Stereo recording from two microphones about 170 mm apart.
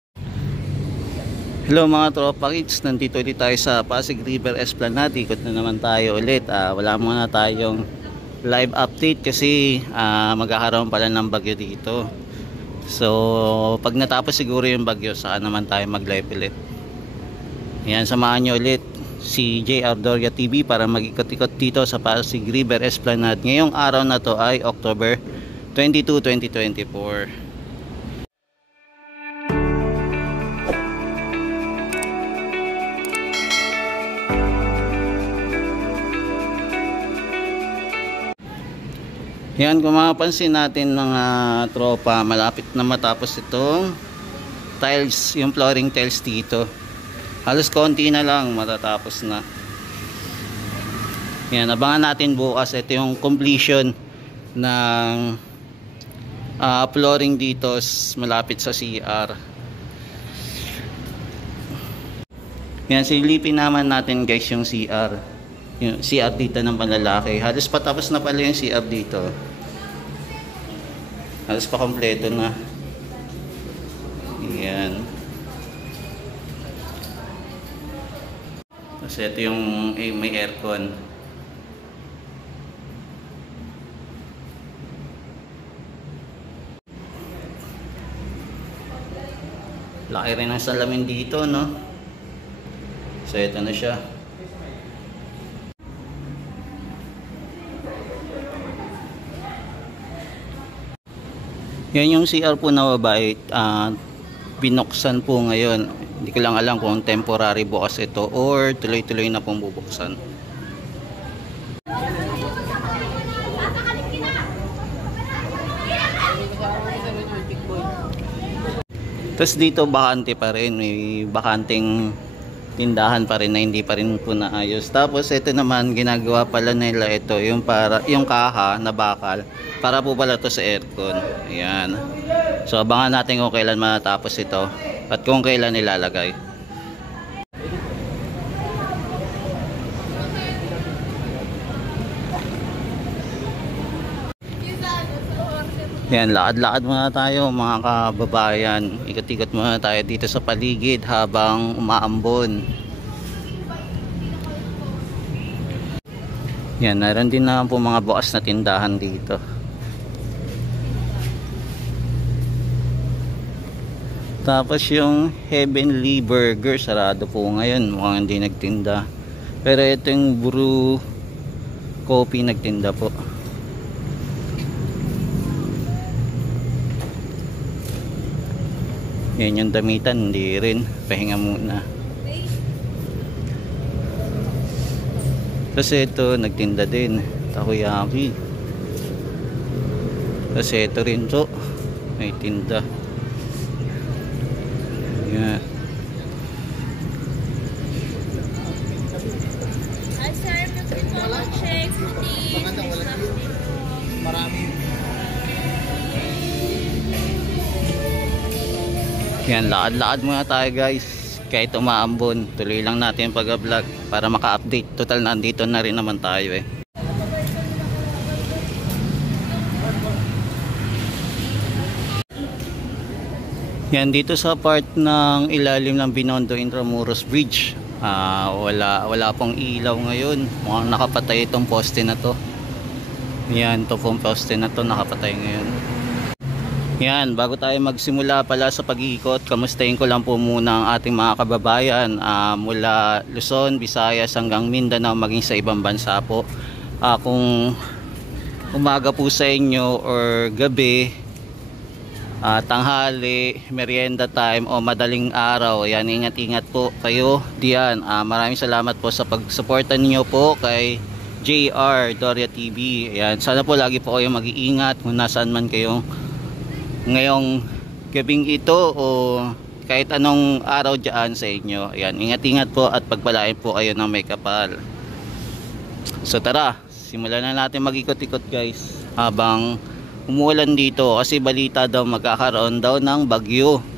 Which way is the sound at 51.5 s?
Centre (ahead or behind).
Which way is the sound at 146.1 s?
10° left (ahead or behind).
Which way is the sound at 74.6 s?
Centre (ahead or behind).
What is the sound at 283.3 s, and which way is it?
Speech, 5° left (ahead or behind).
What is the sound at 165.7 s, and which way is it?
Speech, 15° left (ahead or behind).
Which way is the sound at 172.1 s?
15° left (ahead or behind).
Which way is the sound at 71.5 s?
5° left (ahead or behind).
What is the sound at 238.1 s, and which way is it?
Speech, 10° left (ahead or behind).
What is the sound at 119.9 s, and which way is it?
Speech, 10° right (ahead or behind).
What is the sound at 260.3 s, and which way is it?
Speech, 5° right (ahead or behind).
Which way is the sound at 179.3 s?
20° left (ahead or behind).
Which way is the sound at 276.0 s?
Centre (ahead or behind).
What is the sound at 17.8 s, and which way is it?
Speech, 5° left (ahead or behind).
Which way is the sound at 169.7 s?
15° left (ahead or behind).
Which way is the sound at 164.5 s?
20° left (ahead or behind).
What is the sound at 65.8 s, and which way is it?
A man's voice, centre (ahead or behind).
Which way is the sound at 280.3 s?
10° left (ahead or behind).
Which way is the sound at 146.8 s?
25° left (ahead or behind).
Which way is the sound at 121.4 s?
5° left (ahead or behind).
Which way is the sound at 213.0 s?
Centre (ahead or behind).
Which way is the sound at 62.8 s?
10° left (ahead or behind).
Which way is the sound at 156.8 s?
15° left (ahead or behind).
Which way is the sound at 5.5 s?
30° left (ahead or behind).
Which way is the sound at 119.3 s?
10° left (ahead or behind).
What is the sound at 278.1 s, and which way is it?
A man's voice, 25° left (ahead or behind).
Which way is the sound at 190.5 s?
10° left (ahead or behind).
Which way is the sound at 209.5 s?
Centre (ahead or behind).